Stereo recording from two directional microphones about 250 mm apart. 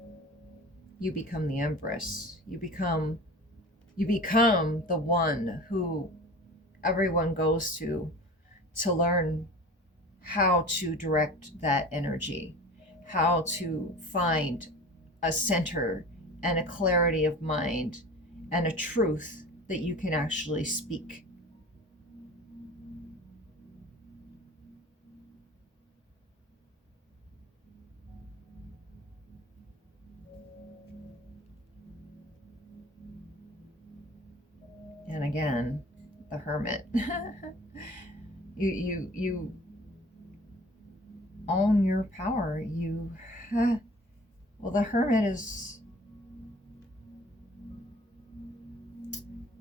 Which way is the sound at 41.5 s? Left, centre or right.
Left.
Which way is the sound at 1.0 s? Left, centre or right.
Left.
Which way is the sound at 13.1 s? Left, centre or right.
Left.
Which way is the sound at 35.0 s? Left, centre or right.
Left.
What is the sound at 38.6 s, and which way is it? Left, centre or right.
A woman's voice, left.